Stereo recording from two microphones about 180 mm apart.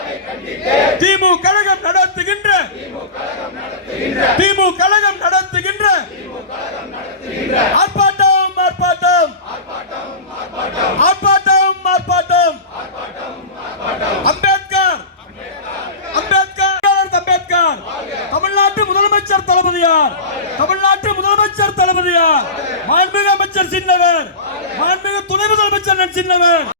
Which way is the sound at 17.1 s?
65° left (ahead or behind).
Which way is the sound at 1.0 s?
50° left (ahead or behind).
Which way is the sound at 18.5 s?
60° left (ahead or behind).